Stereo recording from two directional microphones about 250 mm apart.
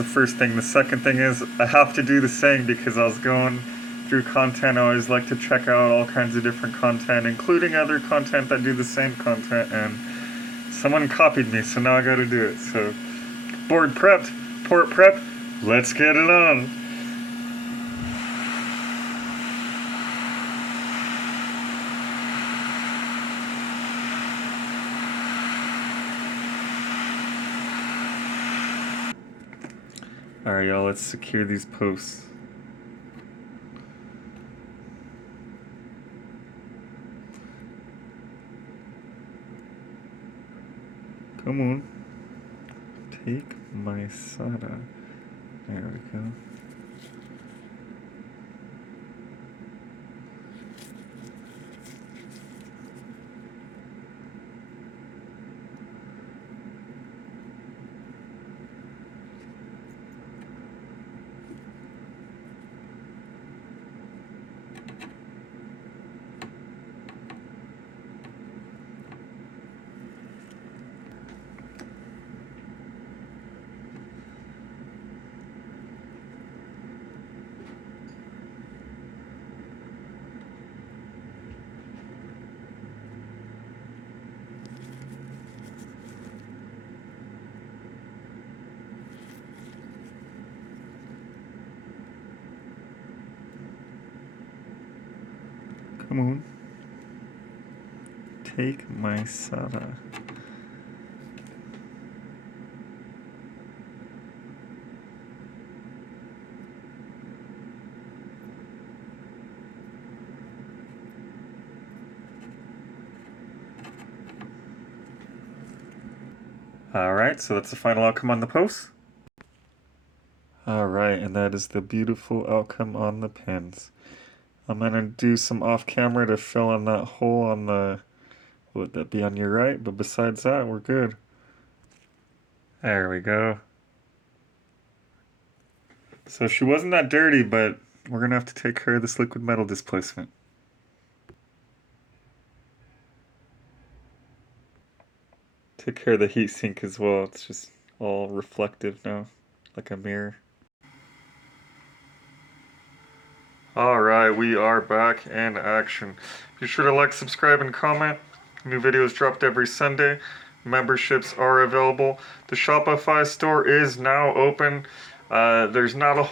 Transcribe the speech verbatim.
the first thing. The second thing is I have to do the same because I was going through content. I always like to check out all kinds of different content, including other content that do the same content, and someone copied me, so now I gotta do it. So, board prepped, port prepped, let's get it on. Alright y'all, let's secure these posts. Come on. Take my soda. There we go. Come on. Take my soda. Alright, so that's the final outcome on the post. Alright, and that is the beautiful outcome on the pins. I'm going to do some off camera to fill in that hole on the, would that be on your right? But besides that, we're good. There we go. So she wasn't that dirty, but we're going to have to take care of this liquid metal displacement. Took care of the heatsink as well. It's just all reflective now, like a mirror. Alright, we are back in action. Be sure to like, subscribe, and comment. New videos dropped every Sunday. Memberships are available. The Shopify store is now open. Uh, there's not a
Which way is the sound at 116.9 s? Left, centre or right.
Centre.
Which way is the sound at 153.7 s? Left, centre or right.
Centre.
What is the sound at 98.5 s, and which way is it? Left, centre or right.
Speech, left.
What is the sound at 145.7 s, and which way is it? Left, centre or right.
Speech, centre.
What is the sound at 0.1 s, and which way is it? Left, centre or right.
Speech, centre.